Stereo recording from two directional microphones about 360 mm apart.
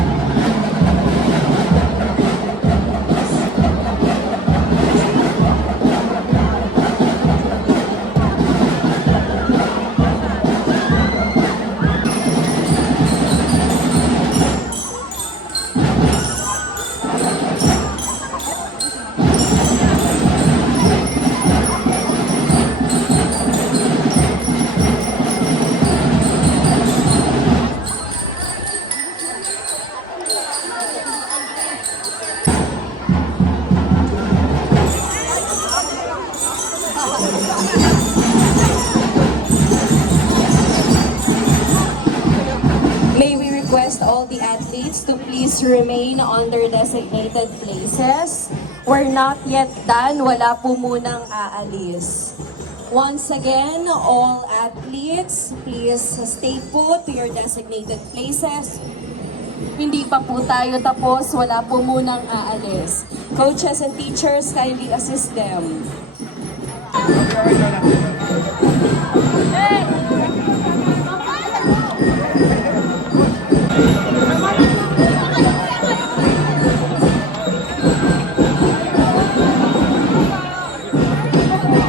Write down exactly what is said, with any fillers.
May we request all the athletes to please remain on their designated places. We're not yet done. Wala po munang aalis. Once again, all athletes, please stay put to your designated places. Hindi pa po tayo tapos. Wala po munang aalis. Coaches and teachers, kindly assist them. Hey!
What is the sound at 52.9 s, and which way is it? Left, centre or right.
A woman's voice, centre.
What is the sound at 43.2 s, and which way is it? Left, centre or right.
Speech, left.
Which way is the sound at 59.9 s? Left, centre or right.
Centre.